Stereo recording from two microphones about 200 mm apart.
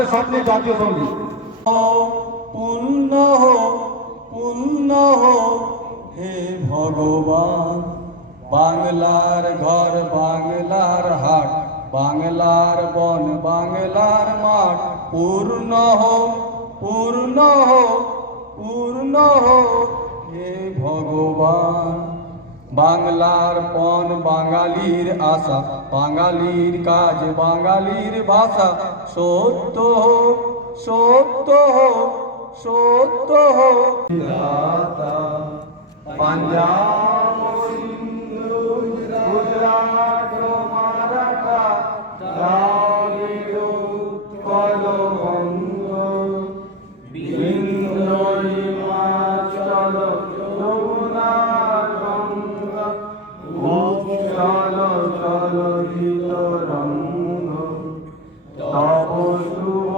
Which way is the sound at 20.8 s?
45° right (ahead or behind).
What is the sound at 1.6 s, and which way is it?
Mantra, 40° right (ahead or behind).